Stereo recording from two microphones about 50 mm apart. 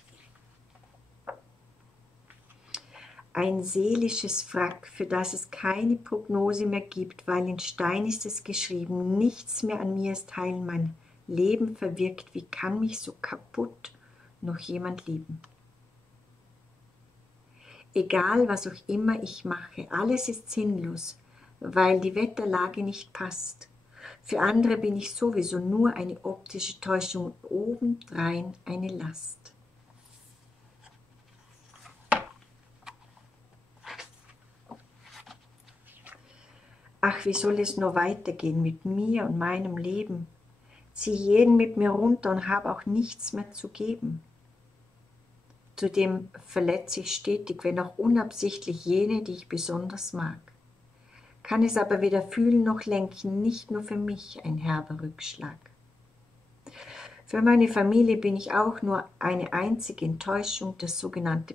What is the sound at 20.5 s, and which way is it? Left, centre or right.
Speech, centre.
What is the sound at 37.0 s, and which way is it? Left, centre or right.
Speech, centre.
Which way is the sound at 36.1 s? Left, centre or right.
Right.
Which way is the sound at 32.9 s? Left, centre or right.
Centre.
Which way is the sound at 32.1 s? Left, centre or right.
Right.